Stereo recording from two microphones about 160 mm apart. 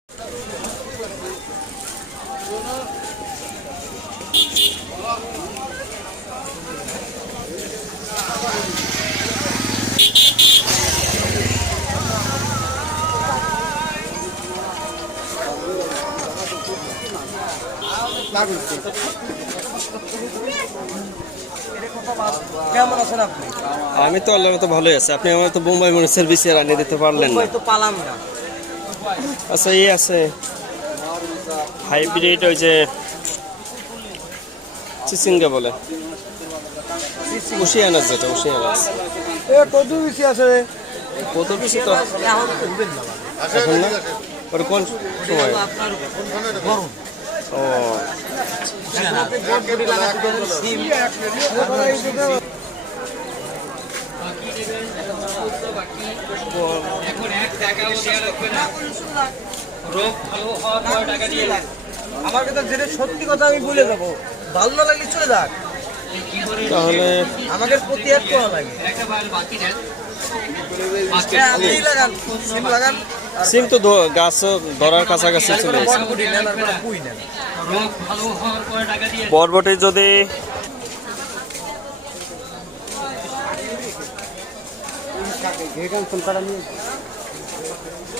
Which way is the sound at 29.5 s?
55° left (ahead or behind).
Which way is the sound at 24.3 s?
90° left.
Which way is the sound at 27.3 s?
10° left (ahead or behind).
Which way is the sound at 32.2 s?
40° left (ahead or behind).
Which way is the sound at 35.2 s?
45° left (ahead or behind).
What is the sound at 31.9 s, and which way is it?
Speech, 55° left (ahead or behind).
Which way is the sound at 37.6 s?
45° left (ahead or behind).